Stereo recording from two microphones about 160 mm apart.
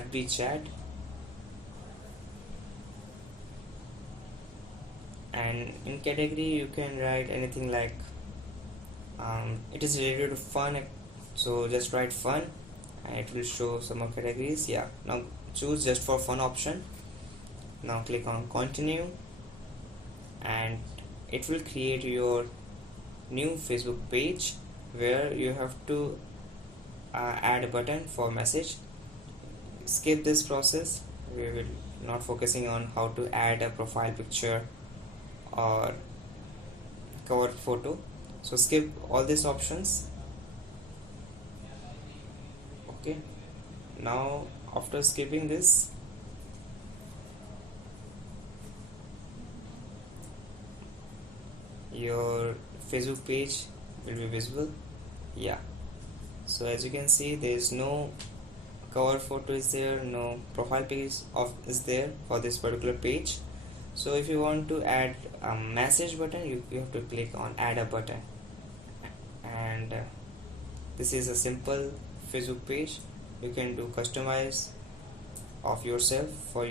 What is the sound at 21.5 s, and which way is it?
Speech, 40° right (ahead or behind).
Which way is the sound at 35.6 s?
35° right (ahead or behind).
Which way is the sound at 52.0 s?
35° right (ahead or behind).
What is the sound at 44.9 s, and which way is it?
Speech, 40° right (ahead or behind).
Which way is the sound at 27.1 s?
40° right (ahead or behind).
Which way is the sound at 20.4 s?
40° right (ahead or behind).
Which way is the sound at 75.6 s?
35° right (ahead or behind).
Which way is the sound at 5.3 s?
35° right (ahead or behind).